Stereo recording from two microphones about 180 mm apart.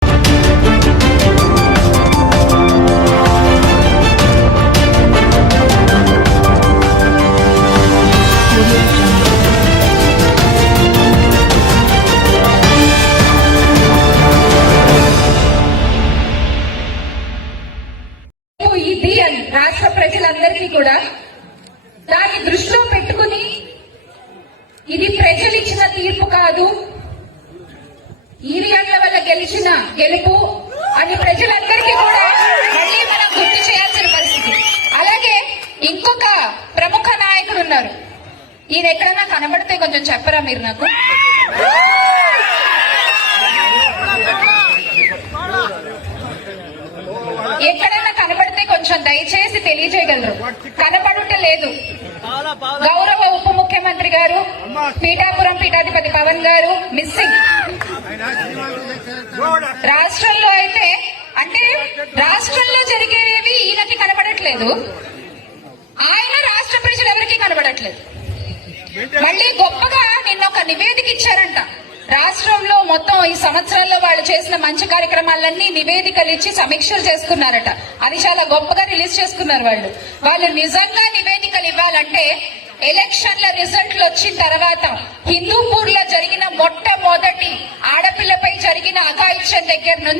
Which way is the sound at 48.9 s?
50° right (ahead or behind).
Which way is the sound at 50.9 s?
55° right (ahead or behind).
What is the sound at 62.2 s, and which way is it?
A woman's voice, 45° right (ahead or behind).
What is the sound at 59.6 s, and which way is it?
Speech, 35° right (ahead or behind).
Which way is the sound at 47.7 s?
55° right (ahead or behind).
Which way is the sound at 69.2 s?
50° right (ahead or behind).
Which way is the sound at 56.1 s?
55° right (ahead or behind).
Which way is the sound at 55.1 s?
50° right (ahead or behind).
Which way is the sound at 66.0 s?
55° right (ahead or behind).